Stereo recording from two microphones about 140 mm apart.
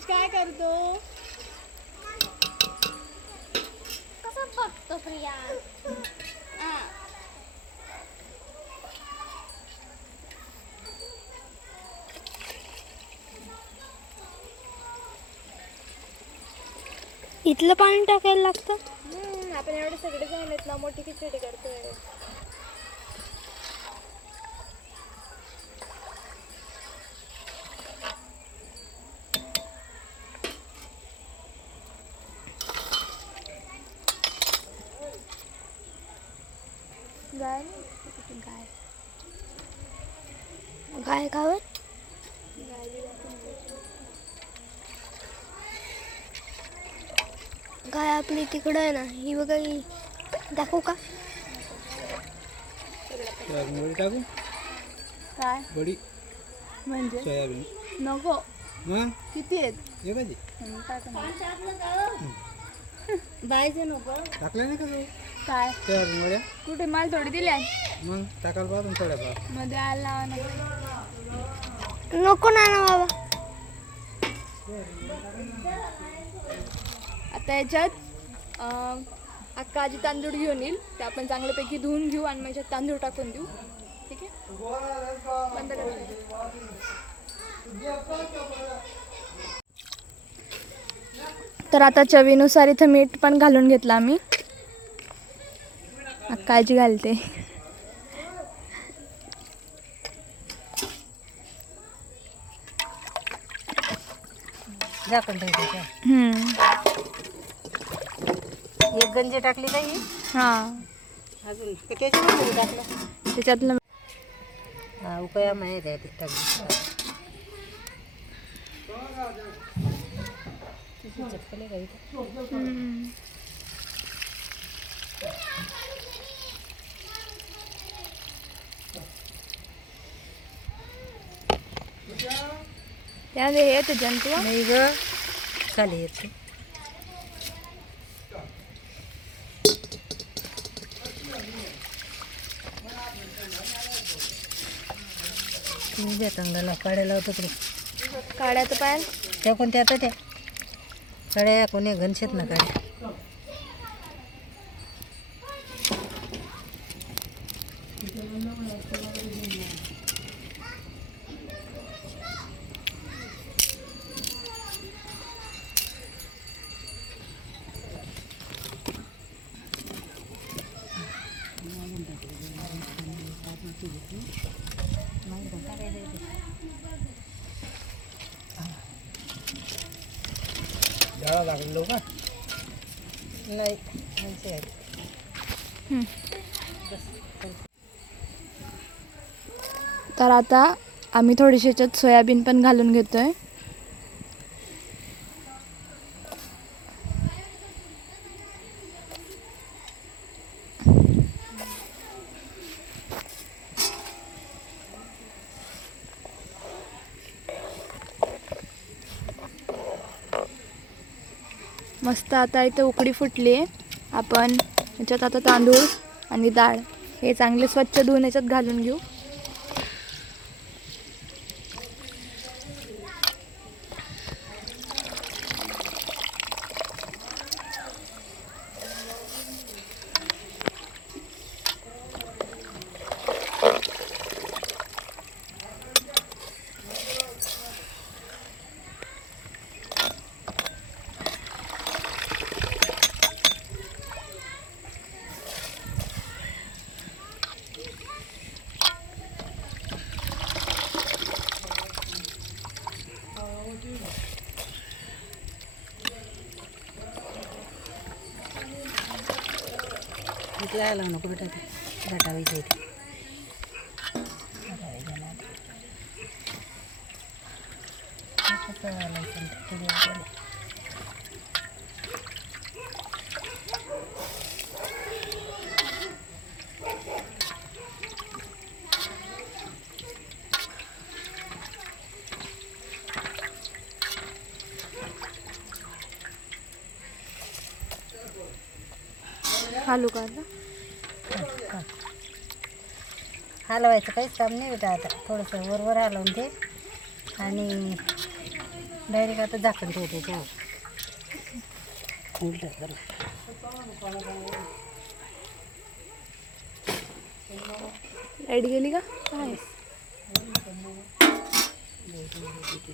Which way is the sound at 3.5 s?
45° right (ahead or behind).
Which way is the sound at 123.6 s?
15° right (ahead or behind).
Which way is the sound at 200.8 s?
25° right (ahead or behind).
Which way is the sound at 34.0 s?
40° right (ahead or behind).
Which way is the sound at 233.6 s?
10° right (ahead or behind).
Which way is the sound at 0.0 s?
50° right (ahead or behind).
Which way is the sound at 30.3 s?
55° left (ahead or behind).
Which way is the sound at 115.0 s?
15° left (ahead or behind).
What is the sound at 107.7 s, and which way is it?
Rowboat, 25° left (ahead or behind).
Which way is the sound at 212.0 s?
15° right (ahead or behind).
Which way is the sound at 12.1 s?
Centre (ahead or behind).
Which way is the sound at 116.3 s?
Centre (ahead or behind).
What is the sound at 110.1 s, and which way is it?
A woman's voice, 10° right (ahead or behind).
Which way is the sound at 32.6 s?
35° right (ahead or behind).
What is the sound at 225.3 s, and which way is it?
Water, 10° right (ahead or behind).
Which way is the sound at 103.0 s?
20° left (ahead or behind).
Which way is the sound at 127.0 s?
10° right (ahead or behind).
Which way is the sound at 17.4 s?
50° left (ahead or behind).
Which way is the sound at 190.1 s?
30° right (ahead or behind).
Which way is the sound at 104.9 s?
25° left (ahead or behind).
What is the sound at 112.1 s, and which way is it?
Speech, 15° left (ahead or behind).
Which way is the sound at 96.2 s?
25° right (ahead or behind).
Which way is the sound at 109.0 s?
20° left (ahead or behind).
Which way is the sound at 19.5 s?
10° left (ahead or behind).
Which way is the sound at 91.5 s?
20° right (ahead or behind).